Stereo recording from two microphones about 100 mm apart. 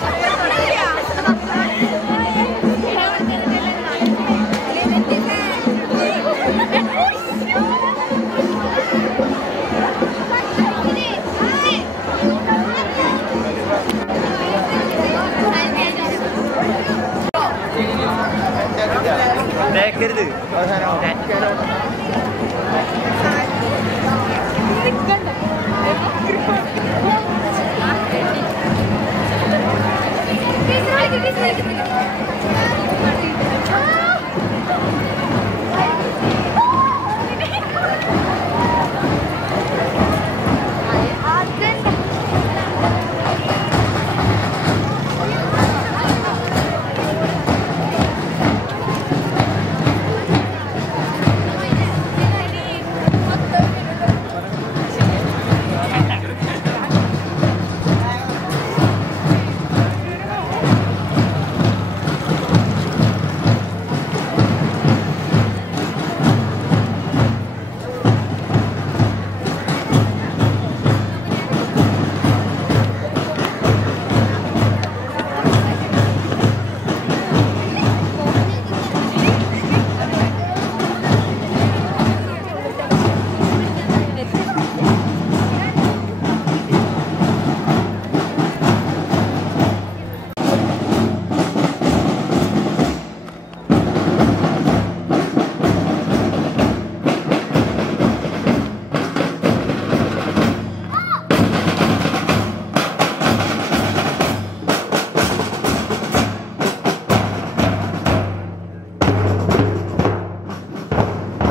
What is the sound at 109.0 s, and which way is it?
Music, 35° right (ahead or behind).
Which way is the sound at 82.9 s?
25° left (ahead or behind).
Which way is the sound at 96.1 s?
5° left (ahead or behind).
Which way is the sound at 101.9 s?
15° right (ahead or behind).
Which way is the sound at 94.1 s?
5° left (ahead or behind).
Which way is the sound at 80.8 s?
25° left (ahead or behind).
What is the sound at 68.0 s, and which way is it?
Music, 20° left (ahead or behind).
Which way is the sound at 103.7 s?
25° right (ahead or behind).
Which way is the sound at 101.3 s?
Centre (ahead or behind).